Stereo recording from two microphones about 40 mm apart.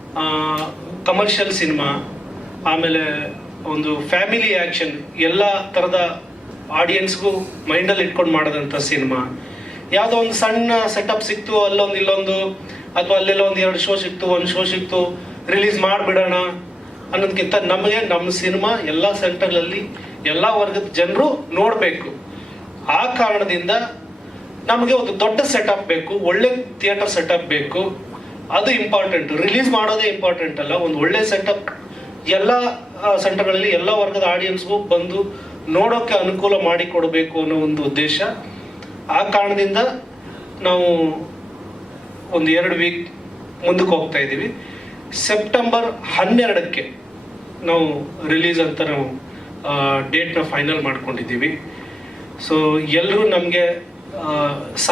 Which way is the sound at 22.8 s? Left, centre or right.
Left.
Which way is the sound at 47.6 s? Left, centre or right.
Centre.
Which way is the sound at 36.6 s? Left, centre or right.
Centre.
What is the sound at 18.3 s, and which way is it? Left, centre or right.
A man's voice, centre.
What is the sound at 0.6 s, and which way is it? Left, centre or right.
A man's voice, centre.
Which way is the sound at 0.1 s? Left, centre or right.
Centre.